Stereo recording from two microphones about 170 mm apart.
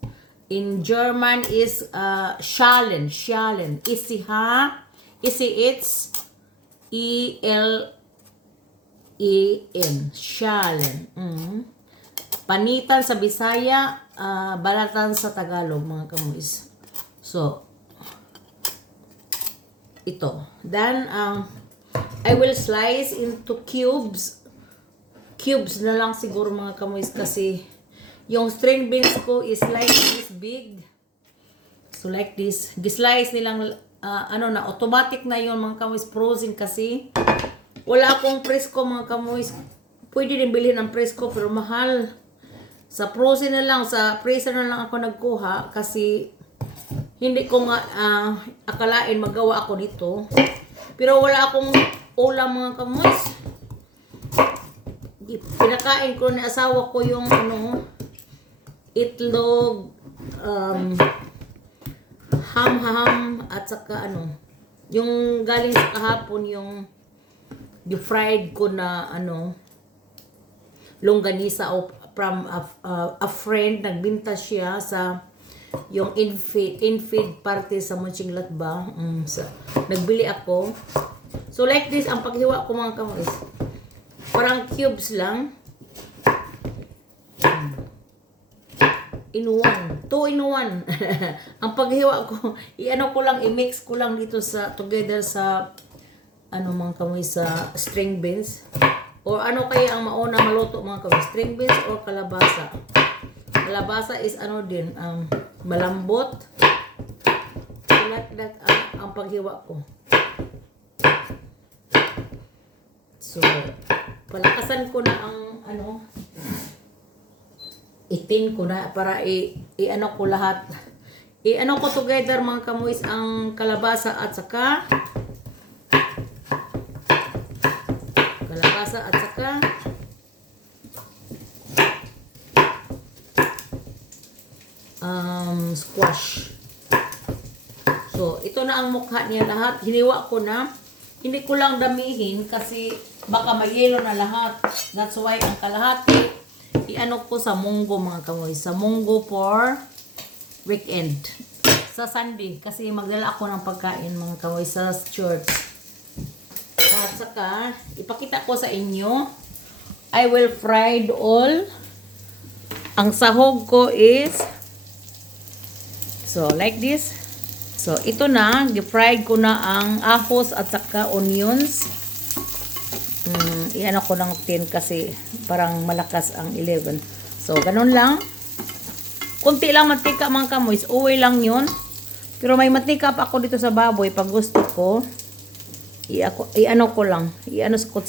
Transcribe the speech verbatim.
In German is uh, Schalen, Schalen. I C H, I C H, E L E N. Schalen. Mm. Panitan sa Bisaya, uh, balatan sa Tagalog, mga kamuis. So, ito. Then, um, I will slice into cubes. Cubes na lang siguro, mga kamuis, kasi yung string beans ko is like this big. So, like this. Gislice nilang, uh, ano na, automatic na yun, mga kamuis, frozen kasi. Wala akong presko, mga kamuis. Pwede din bilhin ang presko, pero mahal. Sa frozen na lang, sa freezer na lang ako nagkuha kasi hindi ko nga uh, akalain magawa ako dito. Pero wala akong ulam, mga kamuis. Pinakain ko ni asawa ko yung ano, itlog, um, ham-ham, at saka ano, yung galing sa kahapon, yung fried ko na ano, longganisa o from a, uh, a friend, nagbinta siya sa yung infeed, infeed party sa Mönchengladbach. Mm, so, nagbili ako. So like this, ang paghiwa ko, mga kamuis, parang cubes lang. In one. Two in one. Ang paghiwa ko, i-ano ko lang, i-mix ko lang dito sa, together sa, ano mga kamuis, sa string beans. Or ano kaya ang mauna maluto, mga kamuis, string beans or kalabasa. Kalabasa is ano din, um, malambot. So like that, ang, ang paghiwa ko. So, palakasan ko na ang, ano, itin ko na para i, i ano ko lahat. I ano ko together, mga kamuis, ang kalabasa at saka kalabasa at saka um, squash. So, ito na ang mukha niya lahat. Hiniwa ko na. Hindi ko lang damihin kasi baka mayelo na lahat. That's why ang kalahati i-ano ko sa munggo, mga kamoy. Sa munggo for weekend. Sa Sunday. Kasi magdala ako ng pagkain, mga kamoy, sa church. At saka, ipakita ko sa inyo. I will fry all. Ang sahog ko is so, like this. So, ito na. Gi-fried ko na ang ahos at saka onions. Mm, i-ano ko ng ten kasi parang malakas ang eleven. So, ganun lang. Kunti lang mantika, mga kamoys. Uwi lang yun. Pero may mantika pa ako dito sa baboy. Pag gusto ko, i-ano ko lang. I-ano ko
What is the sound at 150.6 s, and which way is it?
Speech, 25° left (ahead or behind).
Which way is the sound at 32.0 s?
30° left (ahead or behind).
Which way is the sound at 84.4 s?
20° left (ahead or behind).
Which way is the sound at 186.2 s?
5° left (ahead or behind).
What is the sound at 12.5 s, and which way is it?
Speech, 25° left (ahead or behind).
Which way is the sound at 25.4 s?
25° left (ahead or behind).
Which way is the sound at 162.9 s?
5° left (ahead or behind).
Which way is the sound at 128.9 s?
20° left (ahead or behind).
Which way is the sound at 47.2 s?
25° left (ahead or behind).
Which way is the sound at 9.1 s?
25° left (ahead or behind).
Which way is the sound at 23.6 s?
20° left (ahead or behind).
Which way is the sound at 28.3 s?
25° left (ahead or behind).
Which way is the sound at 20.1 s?
25° left (ahead or behind).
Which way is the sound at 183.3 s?
10° left (ahead or behind).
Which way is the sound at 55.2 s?
20° left (ahead or behind).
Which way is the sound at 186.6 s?
5° right (ahead or behind).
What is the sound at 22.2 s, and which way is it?
Speech, 25° left (ahead or behind).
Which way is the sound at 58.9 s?
25° left (ahead or behind).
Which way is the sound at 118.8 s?
20° left (ahead or behind).